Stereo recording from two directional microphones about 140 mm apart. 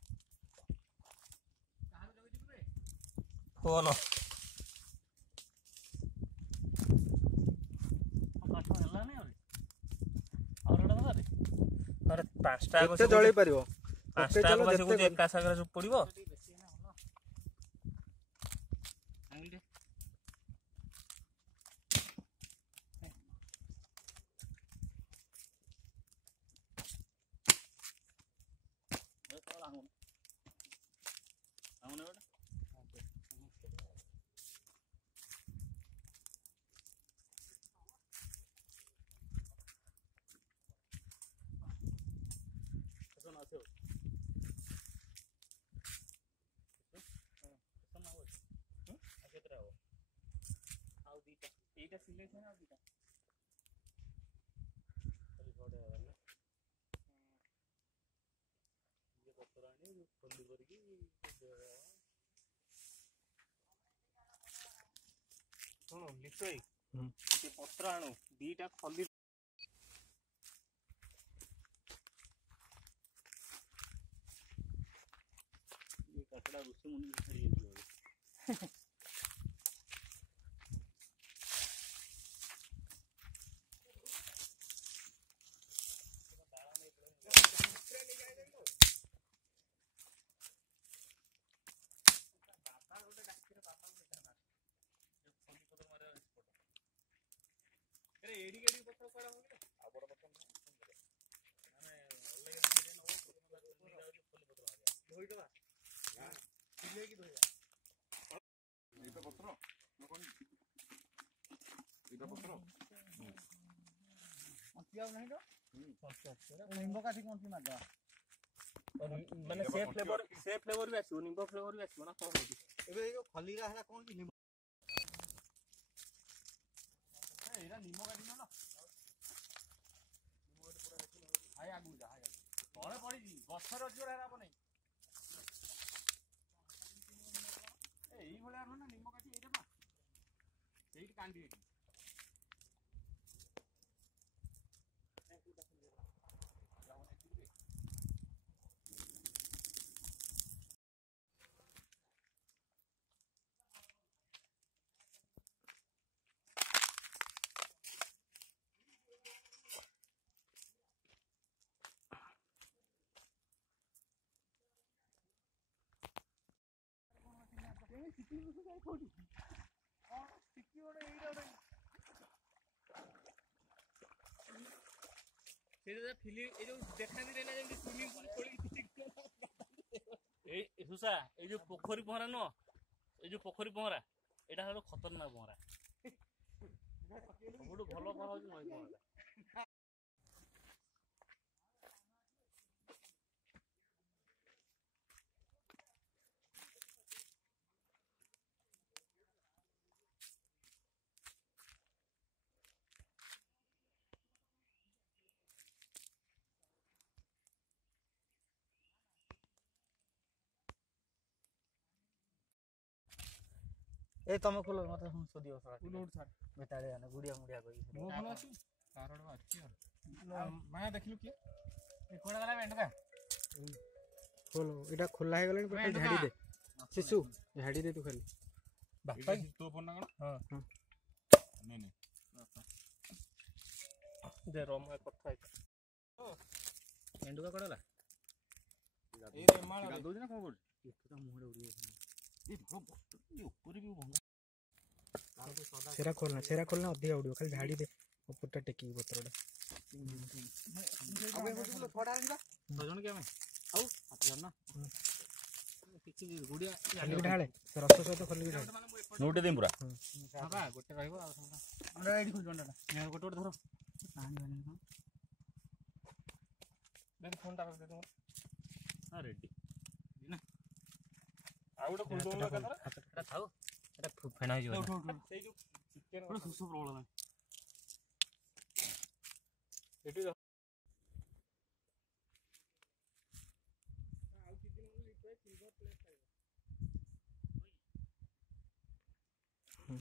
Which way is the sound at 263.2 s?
30° right (ahead or behind).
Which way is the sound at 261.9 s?
20° left (ahead or behind).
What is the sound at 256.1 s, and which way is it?
Speech, 15° right (ahead or behind).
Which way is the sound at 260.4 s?
30° right (ahead or behind).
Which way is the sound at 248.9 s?
25° right (ahead or behind).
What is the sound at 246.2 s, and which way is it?
Speech, 15° left (ahead or behind).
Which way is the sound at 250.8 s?
20° right (ahead or behind).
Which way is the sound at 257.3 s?
10° left (ahead or behind).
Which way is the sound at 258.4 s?
30° left (ahead or behind).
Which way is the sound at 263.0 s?
20° right (ahead or behind).